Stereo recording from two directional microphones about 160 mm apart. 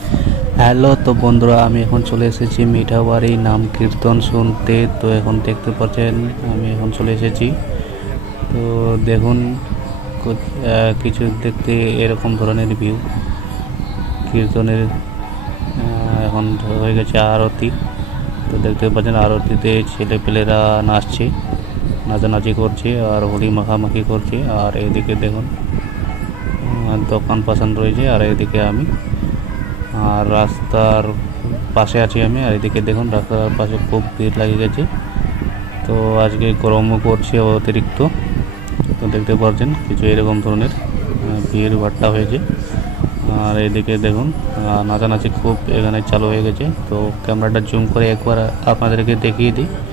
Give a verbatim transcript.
Hello, তো বন্ধুরা আমি এখন চলে এসেছি মিঠাবাড়ি নাম কীর্তন শুনতে। তো এখন দেখতে পাচ্ছেন আমি এখন চলে এসেছি। তো দেখুন কিছু দেখতে এরকম ধরনের ভিউ। কীর্তনের এখন হয়ে গেছে আরতি। তো দেখতে পাচ্ছেন আরতিতে ছেলেপেলেরা নাচছে, নাচানাচি করছে আর হোলি মাখামাখি করছে। আর এইদিকে দেখুন দোকান পাশান রয়েছে। আর এইদিকে আমি আর রাস্তার পাশে আছি আমি। আর এদিকে দেখুন রাস্তার পাশে খুব ভিড় লাগে গেছে। তো আজকে গরমও করছে অতিরিক্ত। তো দেখতে পাচ্ছেন কিছু এরকম ধরনের ভিড় ভাট্টা হয়েছে। আর এদিকে দেখুন নাচানাচি খুব এখানে চালু হয়ে গেছে। তো ক্যামেরাটা জুম করে একবার আপনাদেরকে দেখিয়ে দিই।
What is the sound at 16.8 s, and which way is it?
Speech, 45° right (ahead or behind).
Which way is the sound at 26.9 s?
40° right (ahead or behind).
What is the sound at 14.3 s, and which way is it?
Speech, 40° right (ahead or behind).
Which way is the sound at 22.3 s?
45° right (ahead or behind).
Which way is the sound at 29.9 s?
45° right (ahead or behind).